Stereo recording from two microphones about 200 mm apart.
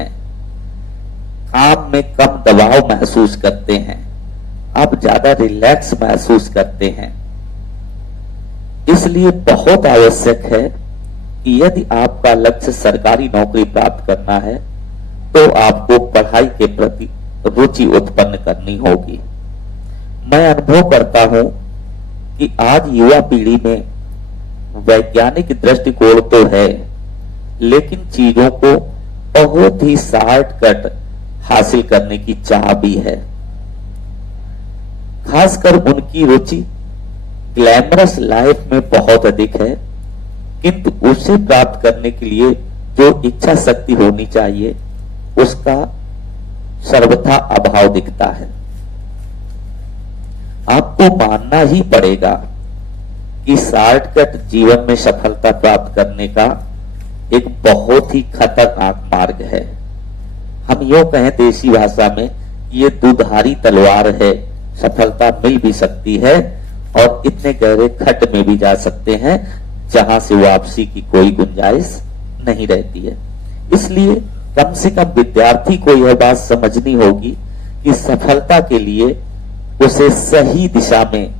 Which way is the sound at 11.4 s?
45° left (ahead or behind).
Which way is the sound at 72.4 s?
50° left (ahead or behind).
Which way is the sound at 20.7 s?
35° left (ahead or behind).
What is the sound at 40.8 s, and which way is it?
A man's voice, 45° left (ahead or behind).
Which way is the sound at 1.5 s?
40° left (ahead or behind).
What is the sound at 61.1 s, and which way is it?
A man's voice, 55° left (ahead or behind).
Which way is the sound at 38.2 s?
50° left (ahead or behind).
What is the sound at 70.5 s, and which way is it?
A man's voice, 50° left (ahead or behind).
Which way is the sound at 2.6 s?
45° left (ahead or behind).